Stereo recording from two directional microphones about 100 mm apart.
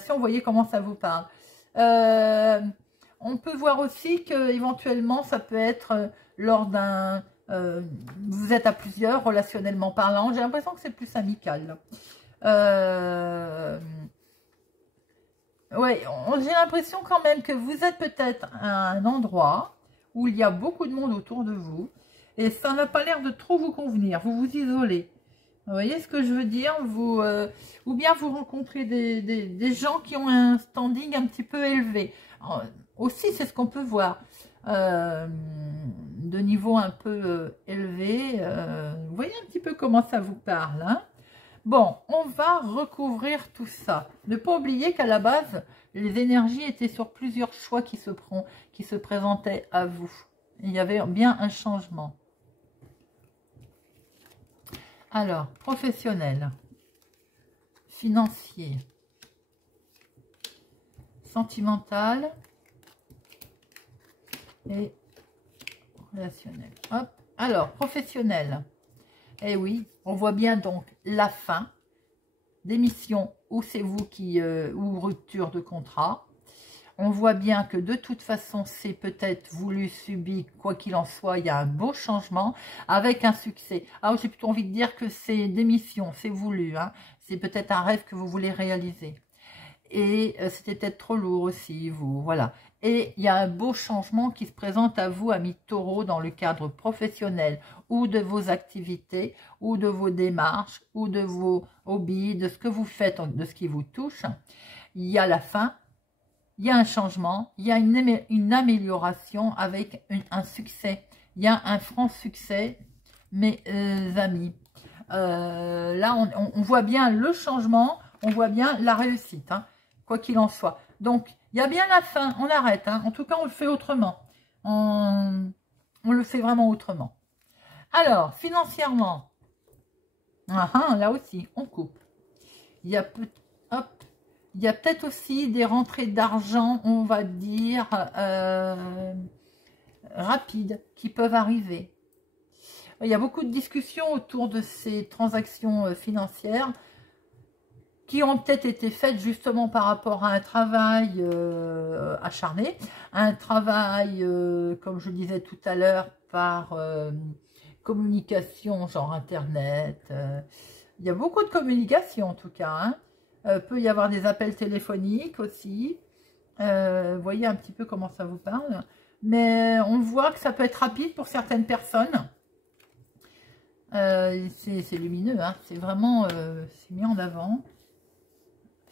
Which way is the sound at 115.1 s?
35° left (ahead or behind).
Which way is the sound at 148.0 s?
25° left (ahead or behind).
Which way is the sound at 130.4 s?
25° left (ahead or behind).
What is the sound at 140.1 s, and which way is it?
A woman's voice, 30° left (ahead or behind).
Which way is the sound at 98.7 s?
20° left (ahead or behind).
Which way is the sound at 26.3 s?
25° left (ahead or behind).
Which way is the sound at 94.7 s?
5° left (ahead or behind).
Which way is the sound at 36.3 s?
25° left (ahead or behind).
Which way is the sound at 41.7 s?
30° left (ahead or behind).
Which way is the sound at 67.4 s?
10° left (ahead or behind).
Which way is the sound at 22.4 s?
25° left (ahead or behind).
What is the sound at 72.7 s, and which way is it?
A woman's voice, 20° left (ahead or behind).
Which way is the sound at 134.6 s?
25° left (ahead or behind).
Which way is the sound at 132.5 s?
25° left (ahead or behind).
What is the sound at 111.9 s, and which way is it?
Speech, 15° left (ahead or behind).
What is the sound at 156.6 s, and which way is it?
Speech, 45° left (ahead or behind).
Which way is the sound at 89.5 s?
15° left (ahead or behind).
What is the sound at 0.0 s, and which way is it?
Speech, 30° left (ahead or behind).